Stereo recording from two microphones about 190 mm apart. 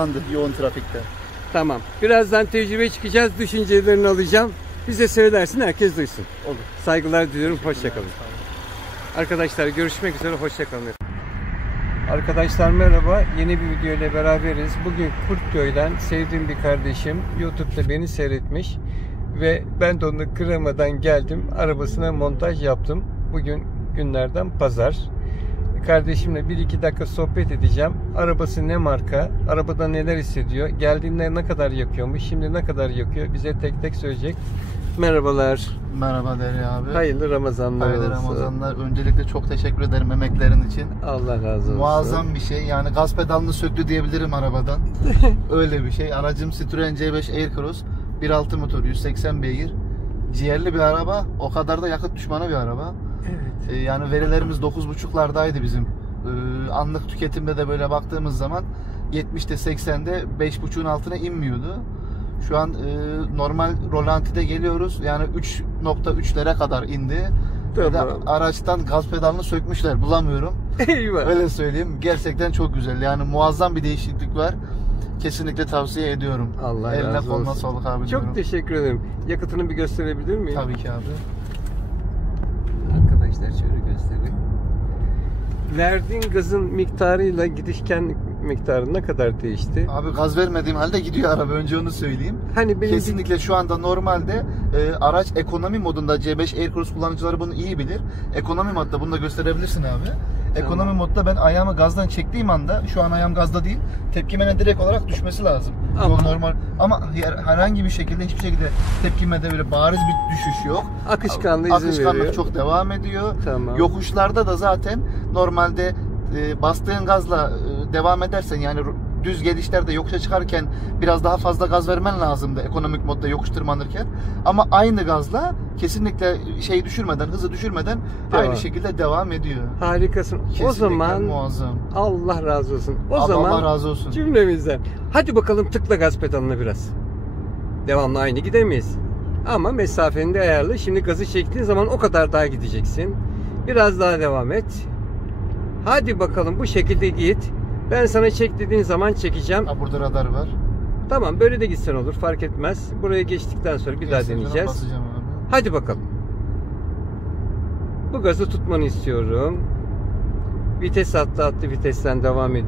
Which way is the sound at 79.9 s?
Centre (ahead or behind).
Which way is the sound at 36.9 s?
Centre (ahead or behind).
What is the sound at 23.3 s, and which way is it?
Speech, centre (ahead or behind).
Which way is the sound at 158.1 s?
5° right (ahead or behind).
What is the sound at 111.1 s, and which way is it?
Speech, centre (ahead or behind).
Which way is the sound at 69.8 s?
Centre (ahead or behind).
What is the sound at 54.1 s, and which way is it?
Speech, 10° right (ahead or behind).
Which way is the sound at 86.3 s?
5° right (ahead or behind).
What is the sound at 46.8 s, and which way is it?
Speech, centre (ahead or behind).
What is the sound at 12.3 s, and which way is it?
Speech, centre (ahead or behind).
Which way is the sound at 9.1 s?
5° left (ahead or behind).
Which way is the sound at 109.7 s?
25° left (ahead or behind).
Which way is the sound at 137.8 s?
Centre (ahead or behind).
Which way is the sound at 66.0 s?
Centre (ahead or behind).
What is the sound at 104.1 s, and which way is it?
Speech, 35° left (ahead or behind).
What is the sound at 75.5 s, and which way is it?
Speech, 5° left (ahead or behind).